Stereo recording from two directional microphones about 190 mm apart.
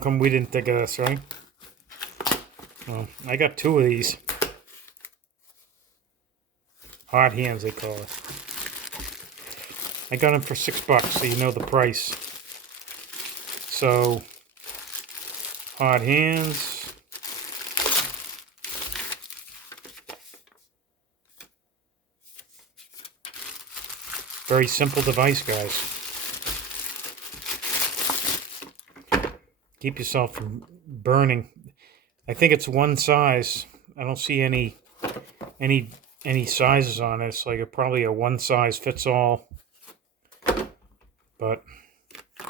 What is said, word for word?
Come, we didn't think of this, right? Well, I got two of these. Hot hands, they call it. I got them for six bucks, so you know the price. So, hot hands. Very simple device, guys. Keep yourself from burning. I think it's one size. I don't see any any any sizes on it. It's like a, probably a one size fits all. But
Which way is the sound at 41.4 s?
50° right (ahead or behind).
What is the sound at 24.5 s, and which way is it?
Speech, 50° right (ahead or behind).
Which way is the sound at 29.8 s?
50° right (ahead or behind).